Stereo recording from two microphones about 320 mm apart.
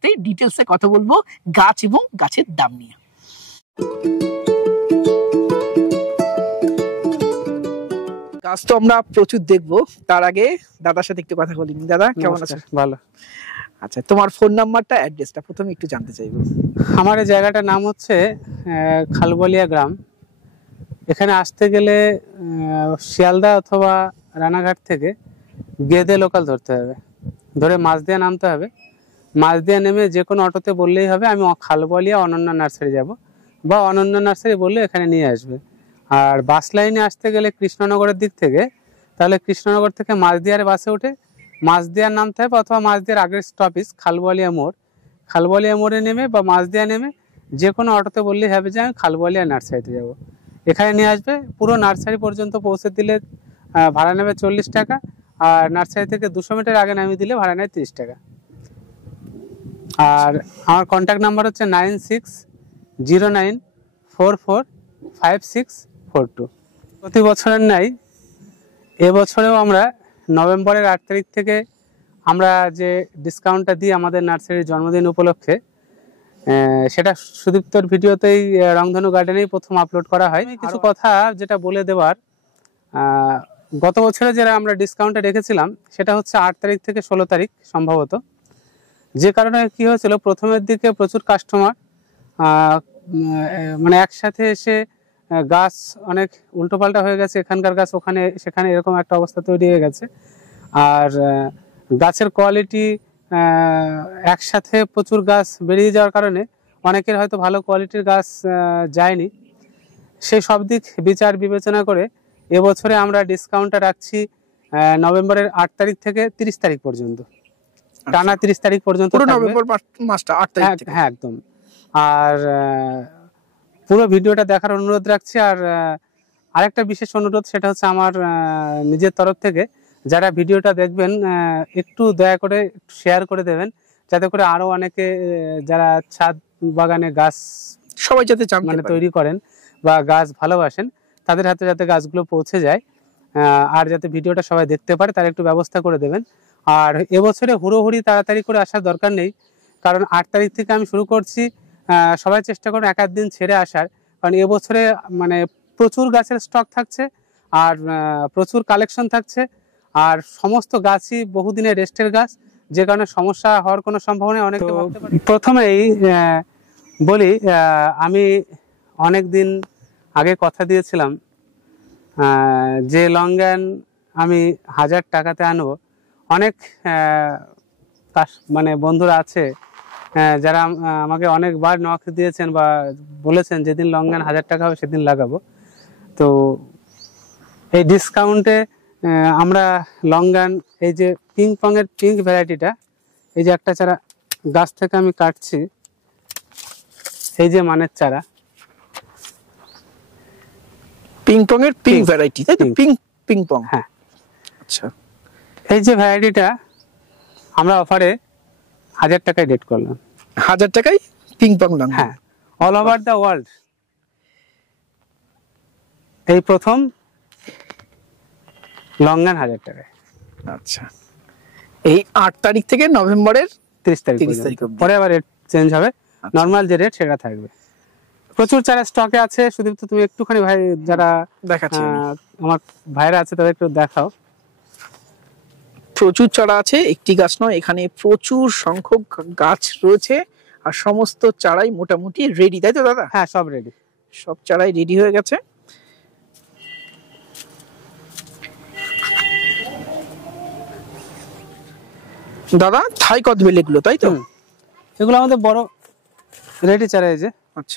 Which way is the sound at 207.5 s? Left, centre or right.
Centre.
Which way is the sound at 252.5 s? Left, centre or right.
Centre.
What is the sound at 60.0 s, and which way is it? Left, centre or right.
Speech, centre.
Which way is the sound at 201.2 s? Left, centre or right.
Centre.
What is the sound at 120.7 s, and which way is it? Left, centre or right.
A man's voice, centre.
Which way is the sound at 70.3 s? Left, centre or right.
Centre.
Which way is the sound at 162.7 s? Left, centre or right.
Centre.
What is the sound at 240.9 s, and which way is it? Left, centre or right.
Speech, centre.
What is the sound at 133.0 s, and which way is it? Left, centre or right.
A man's voice, centre.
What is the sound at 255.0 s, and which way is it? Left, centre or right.
Speech, centre.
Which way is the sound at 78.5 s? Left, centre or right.
Centre.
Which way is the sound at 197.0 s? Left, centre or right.
Centre.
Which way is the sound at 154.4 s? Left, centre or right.
Left.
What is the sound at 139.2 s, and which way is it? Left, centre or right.
A man's voice, centre.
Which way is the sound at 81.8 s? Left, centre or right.
Left.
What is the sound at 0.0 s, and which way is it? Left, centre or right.
Speech, left.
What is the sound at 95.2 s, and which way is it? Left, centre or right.
Speech, centre.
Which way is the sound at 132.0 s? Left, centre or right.
Left.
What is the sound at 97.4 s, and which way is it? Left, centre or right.
Speech, centre.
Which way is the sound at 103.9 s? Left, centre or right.
Centre.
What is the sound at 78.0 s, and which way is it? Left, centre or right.
Speech, left.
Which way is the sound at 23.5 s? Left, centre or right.
Centre.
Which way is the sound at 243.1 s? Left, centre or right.
Centre.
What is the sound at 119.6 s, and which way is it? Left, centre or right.
Speech, centre.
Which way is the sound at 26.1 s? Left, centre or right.
Centre.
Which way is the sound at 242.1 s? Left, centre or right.
Centre.